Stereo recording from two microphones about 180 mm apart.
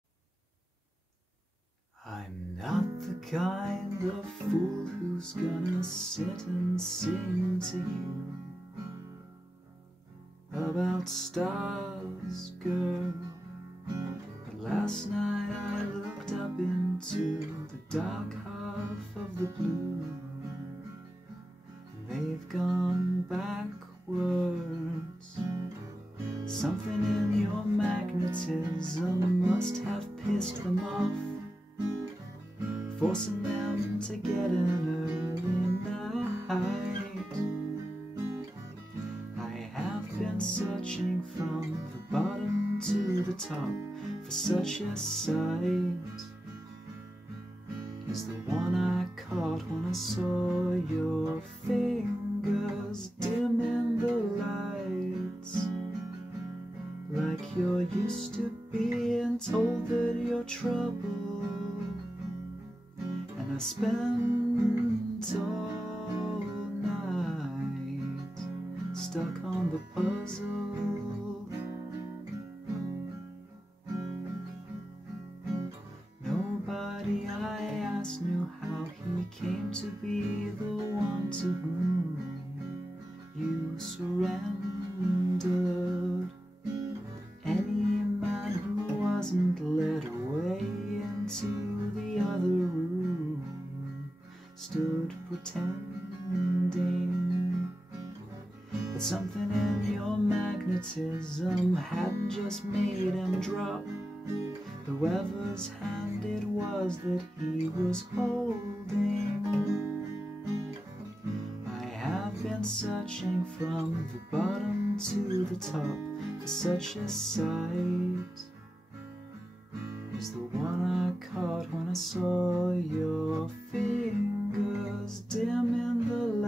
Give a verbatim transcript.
I'm not the kind of fool who's gonna sit and sing to you about stars, girl. But last night I looked up into the dark half of the blue, and they've gone backwards. Something in your magnetism must have pissed them off, forcing them to get an early night. I have been searching from the bottom to the top for such a sight as the one I caught when I saw your fingers dim in the lights, like you're used to being told that you're trouble. I spent all night stuck on the puzzle. Nobody I asked knew how he came to be the one to whom you surrendered. Any man who wasn't led away into the other room stood pretending, but something in your magnetism hadn't just made him drop whoever's hand it was that he was holding. I have been searching from the bottom to the top for such a sight as the one I caught when I saw your fingers dim in the light.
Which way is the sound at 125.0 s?
5° left (ahead or behind).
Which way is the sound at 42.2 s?
Centre (ahead or behind).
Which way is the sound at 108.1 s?
15° right (ahead or behind).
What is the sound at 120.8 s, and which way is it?
Music, centre (ahead or behind).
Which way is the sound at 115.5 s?
Centre (ahead or behind).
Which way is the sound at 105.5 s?
5° left (ahead or behind).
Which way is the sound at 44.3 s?
5° left (ahead or behind).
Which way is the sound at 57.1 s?
Centre (ahead or behind).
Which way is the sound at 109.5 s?
15° right (ahead or behind).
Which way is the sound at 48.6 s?
Centre (ahead or behind).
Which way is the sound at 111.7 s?
Centre (ahead or behind).